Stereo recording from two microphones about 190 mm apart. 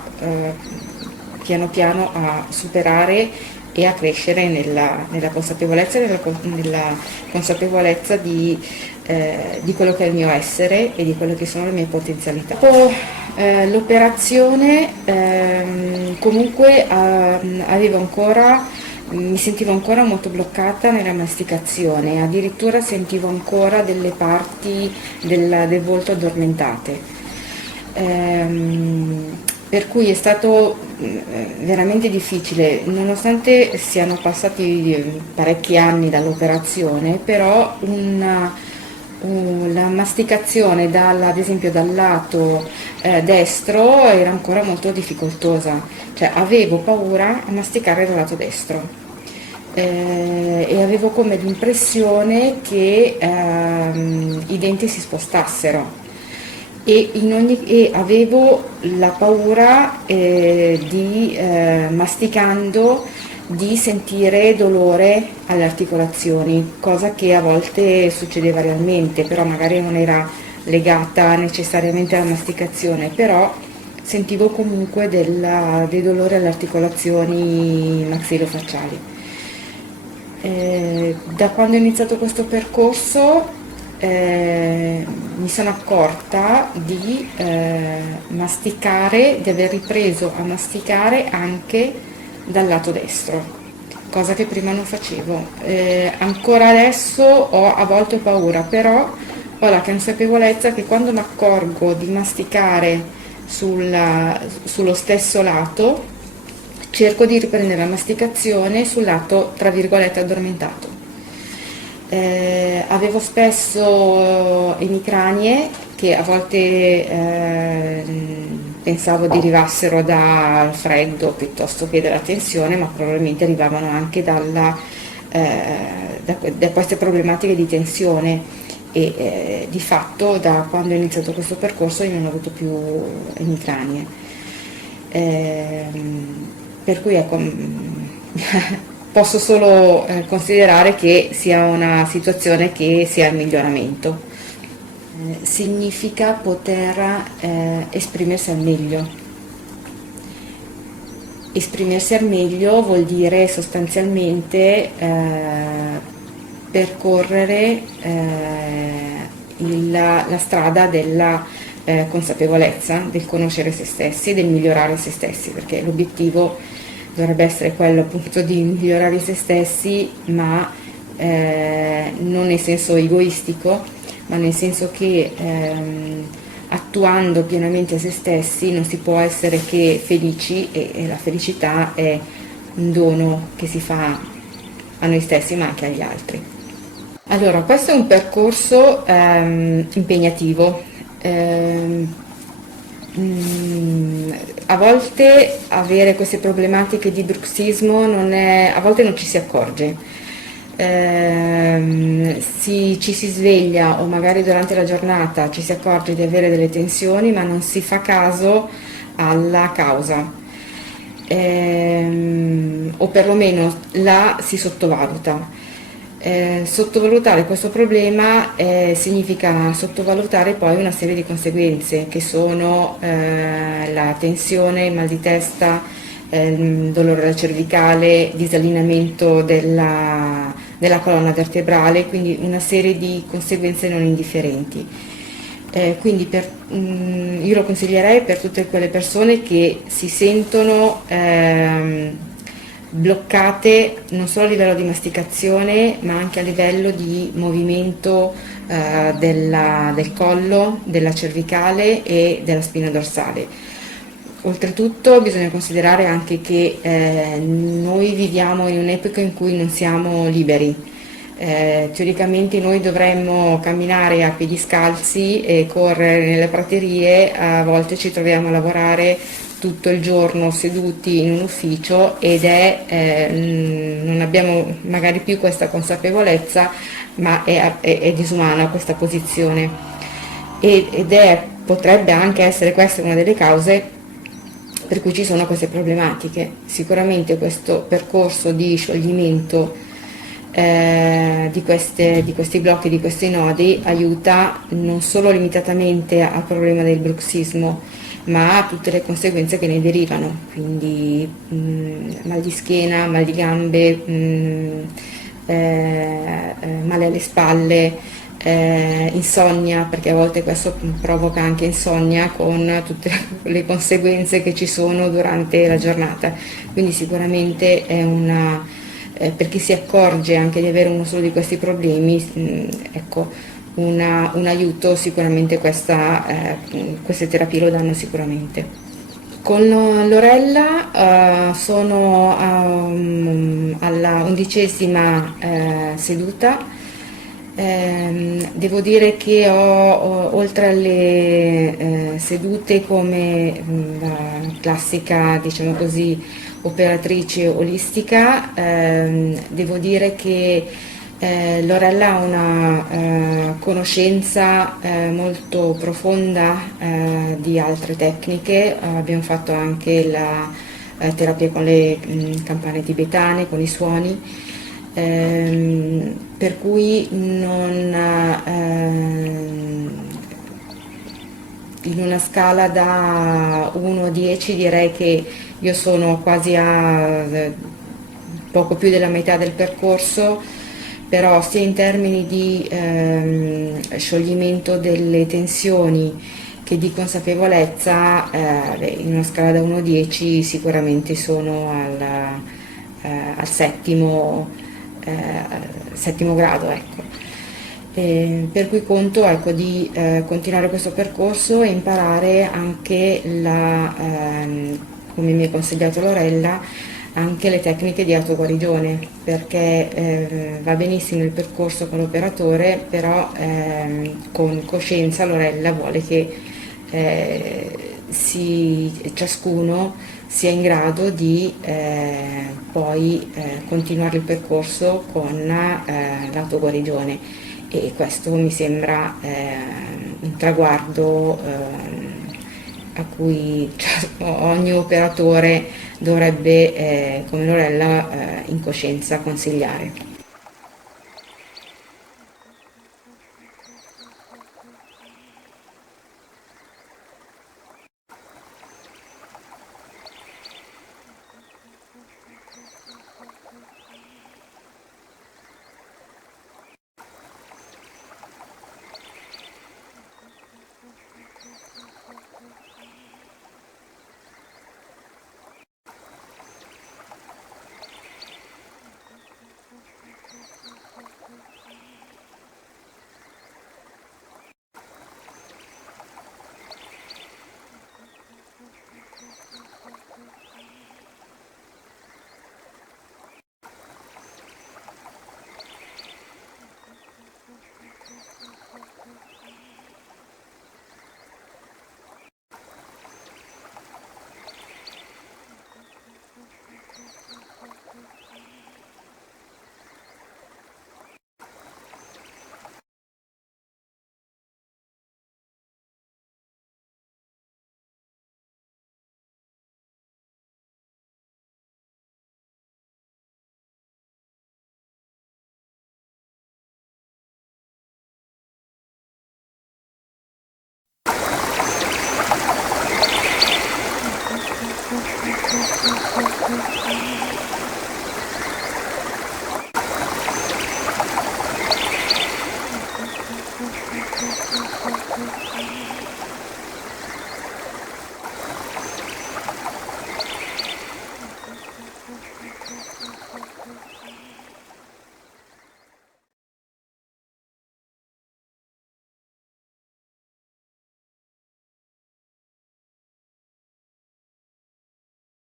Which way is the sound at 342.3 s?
55° right (ahead or behind).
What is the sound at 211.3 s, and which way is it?
Speech, 55° right (ahead or behind).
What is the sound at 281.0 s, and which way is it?
Speech, 55° right (ahead or behind).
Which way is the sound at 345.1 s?
55° right (ahead or behind).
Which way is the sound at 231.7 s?
50° right (ahead or behind).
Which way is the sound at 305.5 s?
50° right (ahead or behind).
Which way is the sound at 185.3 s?
55° right (ahead or behind).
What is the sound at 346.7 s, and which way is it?
Speech, 55° right (ahead or behind).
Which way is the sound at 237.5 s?
50° right (ahead or behind).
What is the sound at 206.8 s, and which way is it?
Speech, 50° right (ahead or behind).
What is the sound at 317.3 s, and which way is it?
Speech, 50° right (ahead or behind).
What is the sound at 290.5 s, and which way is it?
Speech, 50° right (ahead or behind).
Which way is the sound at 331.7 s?
55° right (ahead or behind).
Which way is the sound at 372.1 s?
50° right (ahead or behind).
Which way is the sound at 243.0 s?
50° right (ahead or behind).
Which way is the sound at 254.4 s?
45° right (ahead or behind).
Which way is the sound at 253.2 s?
55° right (ahead or behind).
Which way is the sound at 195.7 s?
55° right (ahead or behind).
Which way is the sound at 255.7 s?
50° right (ahead or behind).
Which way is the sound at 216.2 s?
50° right (ahead or behind).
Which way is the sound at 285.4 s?
50° right (ahead or behind).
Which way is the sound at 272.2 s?
55° right (ahead or behind).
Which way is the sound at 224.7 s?
55° right (ahead or behind).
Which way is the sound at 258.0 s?
50° right (ahead or behind).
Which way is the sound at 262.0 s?
50° right (ahead or behind).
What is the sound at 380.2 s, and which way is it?
Speech, 50° right (ahead or behind).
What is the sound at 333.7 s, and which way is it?
Speech, 55° right (ahead or behind).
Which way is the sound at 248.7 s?
50° right (ahead or behind).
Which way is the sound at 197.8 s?
50° right (ahead or behind).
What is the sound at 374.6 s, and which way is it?
Speech, 50° right (ahead or behind).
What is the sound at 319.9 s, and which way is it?
Speech, 50° right (ahead or behind).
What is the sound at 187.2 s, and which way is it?
Speech, 55° right (ahead or behind).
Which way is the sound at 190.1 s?
55° right (ahead or behind).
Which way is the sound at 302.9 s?
50° right (ahead or behind).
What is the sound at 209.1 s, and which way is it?
Speech, 55° right (ahead or behind).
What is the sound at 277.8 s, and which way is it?
Speech, 50° right (ahead or behind).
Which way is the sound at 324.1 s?
50° right (ahead or behind).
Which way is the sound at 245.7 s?
50° right (ahead or behind).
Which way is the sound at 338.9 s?
50° right (ahead or behind).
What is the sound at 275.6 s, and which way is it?
Speech, 55° right (ahead or behind).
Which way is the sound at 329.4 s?
50° right (ahead or behind).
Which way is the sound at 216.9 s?
50° right (ahead or behind).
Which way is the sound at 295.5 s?
55° right (ahead or behind).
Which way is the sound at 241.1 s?
50° right (ahead or behind).